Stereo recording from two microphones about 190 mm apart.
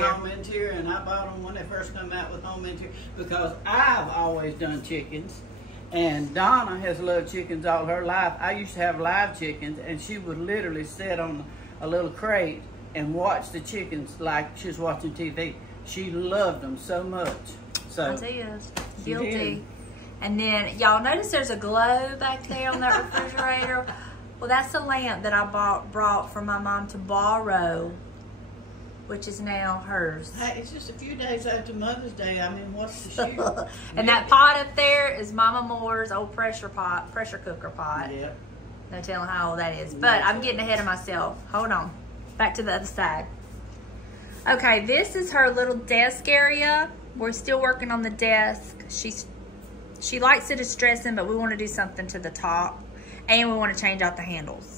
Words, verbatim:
Home Interior, and I bought them when they first come out with Home Interior because I've always done chickens, and Donna has loved chickens all her life. I used to have live chickens, and she would literally sit on a little crate and watch the chickens like she was watching T V. She loved them so much. So as is. Guilty. And then y'all notice there's a glow back there on that refrigerator. Well, that's the lamp that I bought brought for my mom to borrow, which is now hers. Hey, it's just a few days after Mother's Day. I mean, what's the shoot? And that pot up there is Mama Moore's old pressure pot, pressure cooker pot. Yep. No telling how old that is. But I'm getting ahead of myself. Hold on. Back to the other side. Okay, this is her little desk area. We're still working on the desk. She's she likes it as dressing, but we want to do something to the top, and we want to change out the handles.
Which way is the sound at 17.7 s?
15° left (ahead or behind).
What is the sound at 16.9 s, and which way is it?
Speech, 10° left (ahead or behind).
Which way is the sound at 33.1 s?
5° left (ahead or behind).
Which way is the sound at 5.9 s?
15° left (ahead or behind).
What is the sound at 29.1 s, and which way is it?
A woman's voice, 15° left (ahead or behind).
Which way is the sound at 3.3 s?
60° left (ahead or behind).